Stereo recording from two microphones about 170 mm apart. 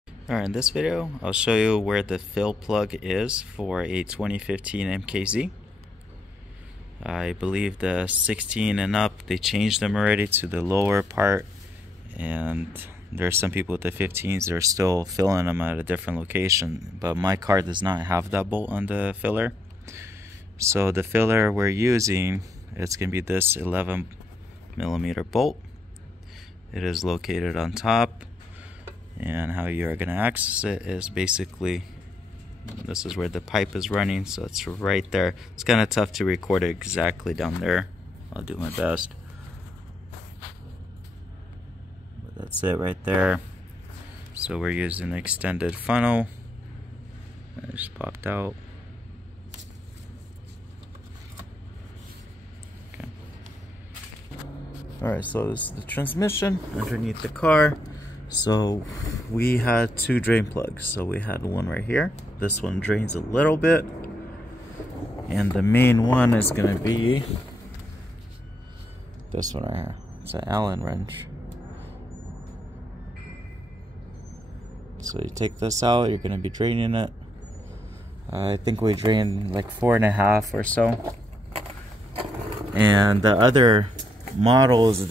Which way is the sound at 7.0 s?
5° right (ahead or behind).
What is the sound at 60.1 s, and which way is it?
Speech, 10° left (ahead or behind).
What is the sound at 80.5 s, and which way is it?
Speech, 10° left (ahead or behind).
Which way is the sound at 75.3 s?
20° right (ahead or behind).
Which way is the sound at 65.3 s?
5° left (ahead or behind).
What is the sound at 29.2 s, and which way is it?
Speech, 10° right (ahead or behind).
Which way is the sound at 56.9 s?
Centre (ahead or behind).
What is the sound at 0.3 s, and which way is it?
Speech, 5° right (ahead or behind).